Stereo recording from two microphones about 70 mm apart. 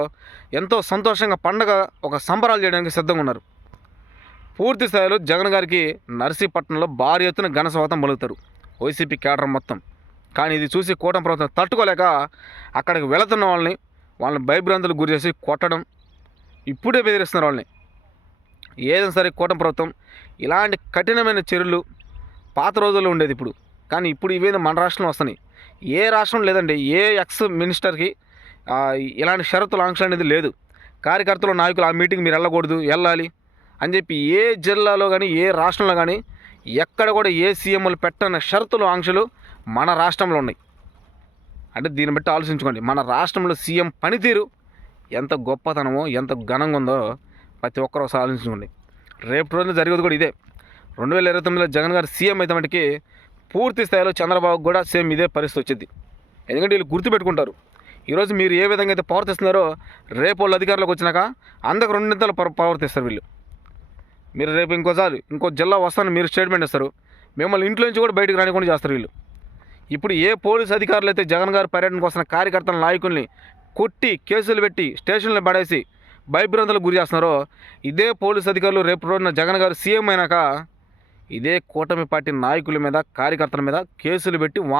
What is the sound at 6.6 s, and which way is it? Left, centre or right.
Speech, left.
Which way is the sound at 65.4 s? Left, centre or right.
Left.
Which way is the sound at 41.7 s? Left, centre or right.
Left.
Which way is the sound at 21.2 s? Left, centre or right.
Left.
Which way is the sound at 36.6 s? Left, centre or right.
Left.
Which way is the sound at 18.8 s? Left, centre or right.
Left.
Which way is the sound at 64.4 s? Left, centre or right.
Left.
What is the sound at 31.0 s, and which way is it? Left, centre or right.
Speech, left.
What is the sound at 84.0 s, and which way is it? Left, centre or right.
Speech, left.